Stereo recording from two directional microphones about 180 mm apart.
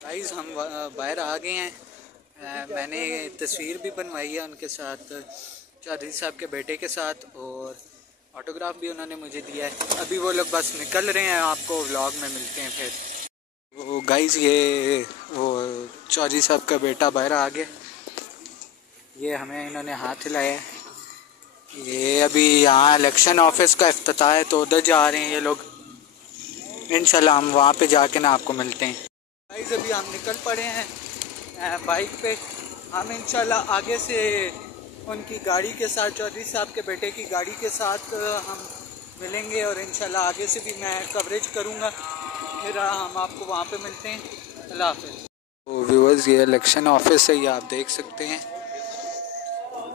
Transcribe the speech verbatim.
Guys हम बाहर आ गए हैं। मैंने तस्वीर भी बनवाई है उनके साथ, चौधरी साहब के बेटे के साथ, और ऑटोग्राफ भी उन्होंने मुझे दिया है। अभी वो लोग बस निकल रहे हैं, आपको व्लॉग में मिलते हैं फिर। वो गाइस ये वो चौधरी साहब का बेटा बाहर आ गया, ये हमें इन्होंने हाथ हिलाया है। ये अभी यहाँ इलेक्शन ऑफिस का इफ्तिताह है तो उधर जा रहे हैं ये लोग। इंशाल्लाह हम वहाँ पे जाके ना आपको मिलते हैं। गाइस अभी हम निकल पड़े हैं बाइक पे। हम इंशाल्लाह आगे से उनकी गाड़ी के साथ, चौधरी साहब के बेटे की गाड़ी के साथ हम मिलेंगे और इंशाल्लाह आगे से भी मैं कवरेज करूँगा। फिर हम आपको वहाँ पे मिलते हैं। अल्लाह हाफ़िज़। तो व्यूअर्स ये इलेक्शन ऑफिस है, ये आप देख सकते हैं।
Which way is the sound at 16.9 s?
20° left (ahead or behind).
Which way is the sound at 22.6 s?
30° left (ahead or behind).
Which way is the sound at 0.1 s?
5° right (ahead or behind).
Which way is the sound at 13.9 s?
30° left (ahead or behind).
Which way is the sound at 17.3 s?
Centre (ahead or behind).